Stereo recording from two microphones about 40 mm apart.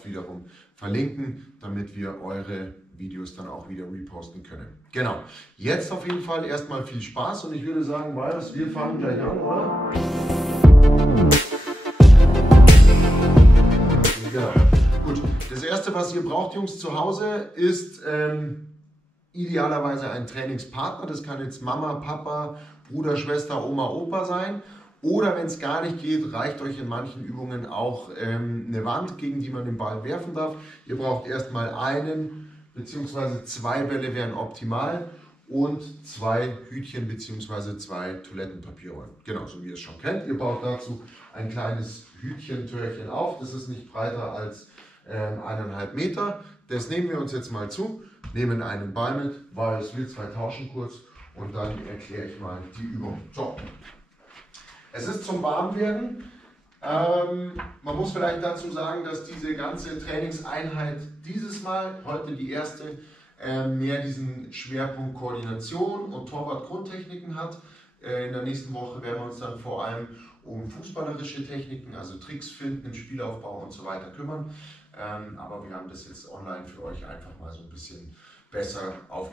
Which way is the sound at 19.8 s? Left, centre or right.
Centre.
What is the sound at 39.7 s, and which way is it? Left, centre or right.
Speech, centre.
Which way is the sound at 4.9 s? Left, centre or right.
Centre.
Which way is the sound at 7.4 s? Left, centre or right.
Left.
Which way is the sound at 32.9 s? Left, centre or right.
Left.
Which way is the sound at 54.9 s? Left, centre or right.
Centre.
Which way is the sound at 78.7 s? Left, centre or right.
Left.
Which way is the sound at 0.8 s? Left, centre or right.
Centre.